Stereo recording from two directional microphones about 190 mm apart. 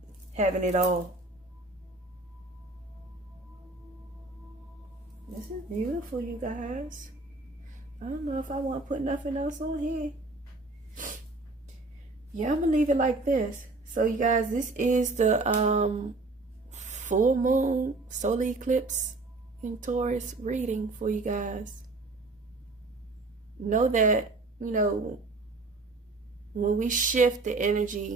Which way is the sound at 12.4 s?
40° right (ahead or behind).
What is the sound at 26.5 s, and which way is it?
Speech, 45° right (ahead or behind).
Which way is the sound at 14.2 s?
40° right (ahead or behind).